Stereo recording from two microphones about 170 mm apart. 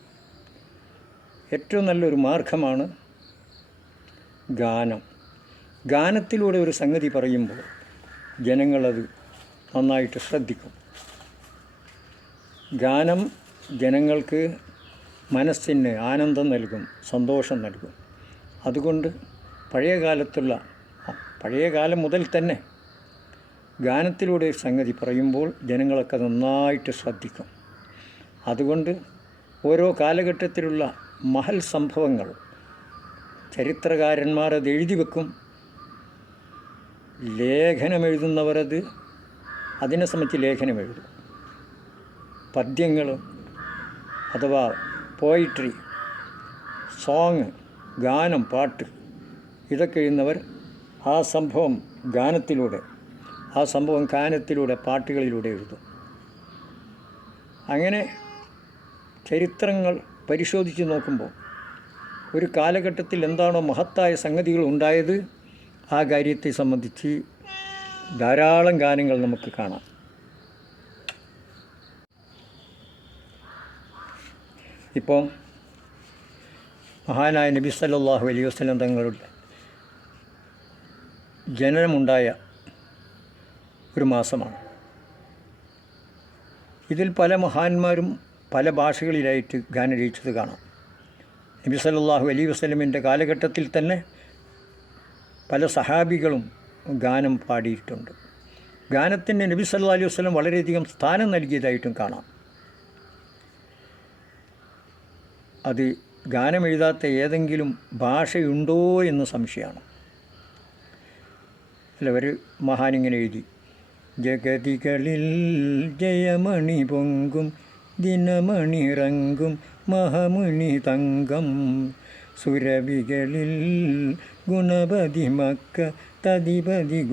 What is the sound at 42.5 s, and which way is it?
Speech, 5° left (ahead or behind).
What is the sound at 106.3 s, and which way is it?
Speech, 5° left (ahead or behind).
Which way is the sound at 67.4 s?
40° left (ahead or behind).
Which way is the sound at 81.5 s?
Centre (ahead or behind).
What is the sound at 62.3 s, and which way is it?
Speech, 5° left (ahead or behind).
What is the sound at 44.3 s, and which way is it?
Speech, 5° left (ahead or behind).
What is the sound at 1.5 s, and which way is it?
Speech, 5° left (ahead or behind).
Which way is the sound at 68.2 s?
5° left (ahead or behind).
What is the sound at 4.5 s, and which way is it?
Speech, 5° left (ahead or behind).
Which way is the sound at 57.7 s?
5° left (ahead or behind).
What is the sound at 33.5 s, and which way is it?
Speech, 5° left (ahead or behind).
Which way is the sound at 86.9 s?
5° left (ahead or behind).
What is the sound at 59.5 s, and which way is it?
Speech, 5° left (ahead or behind).